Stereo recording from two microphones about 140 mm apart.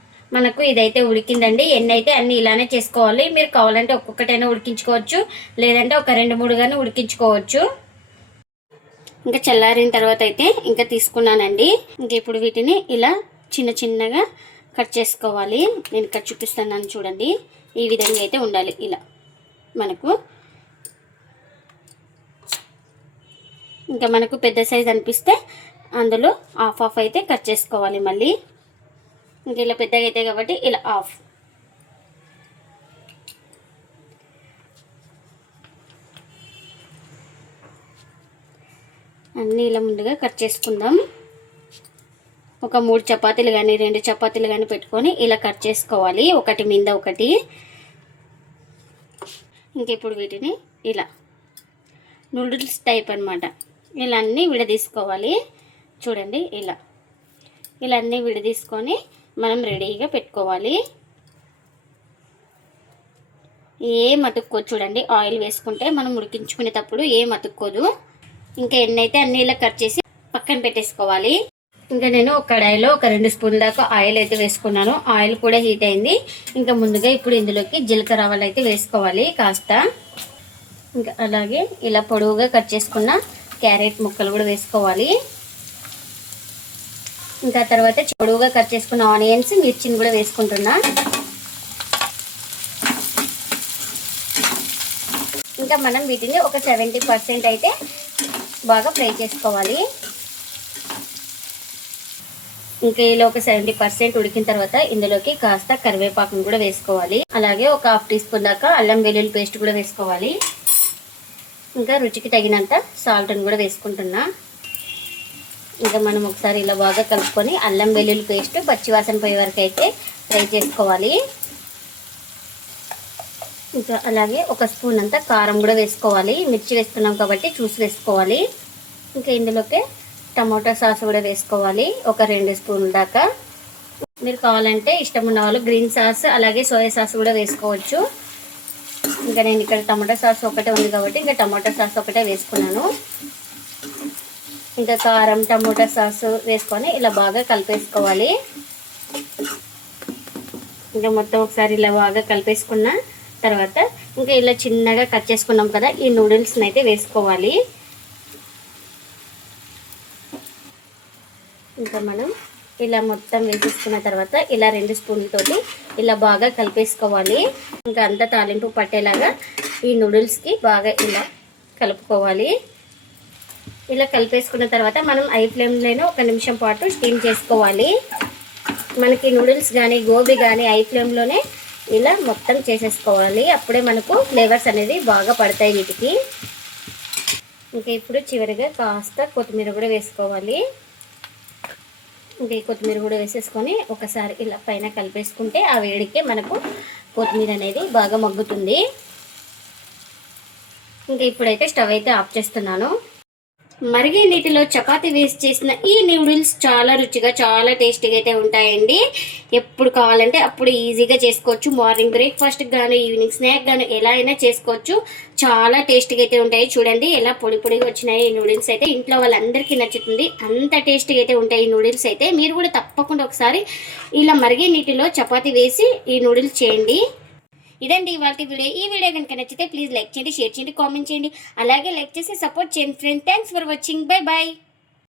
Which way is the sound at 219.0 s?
90° left.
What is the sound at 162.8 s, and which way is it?
Frying, 65° left (ahead or behind).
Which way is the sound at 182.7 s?
70° left (ahead or behind).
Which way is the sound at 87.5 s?
30° left (ahead or behind).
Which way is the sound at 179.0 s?
70° left (ahead or behind).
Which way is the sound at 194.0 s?
65° left (ahead or behind).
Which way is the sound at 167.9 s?
90° left.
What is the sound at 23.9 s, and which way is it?
A woman's voice, 40° left (ahead or behind).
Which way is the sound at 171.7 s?
70° left (ahead or behind).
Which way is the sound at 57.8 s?
45° left (ahead or behind).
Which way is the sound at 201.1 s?
50° left (ahead or behind).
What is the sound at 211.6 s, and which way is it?
A woman's voice, 90° left.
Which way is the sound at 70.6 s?
65° left (ahead or behind).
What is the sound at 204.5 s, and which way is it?
A woman's voice, 90° left.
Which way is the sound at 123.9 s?
45° left (ahead or behind).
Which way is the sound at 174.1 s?
55° left (ahead or behind).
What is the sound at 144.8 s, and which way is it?
Speech, 30° left (ahead or behind).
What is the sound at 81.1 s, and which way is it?
A woman's voice, 35° left (ahead or behind).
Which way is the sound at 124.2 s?
35° left (ahead or behind).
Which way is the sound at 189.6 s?
70° left (ahead or behind).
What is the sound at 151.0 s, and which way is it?
A woman's voice, 45° left (ahead or behind).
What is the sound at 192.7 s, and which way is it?
Speech, 90° left.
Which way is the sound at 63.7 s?
45° left (ahead or behind).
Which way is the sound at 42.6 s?
55° left (ahead or behind).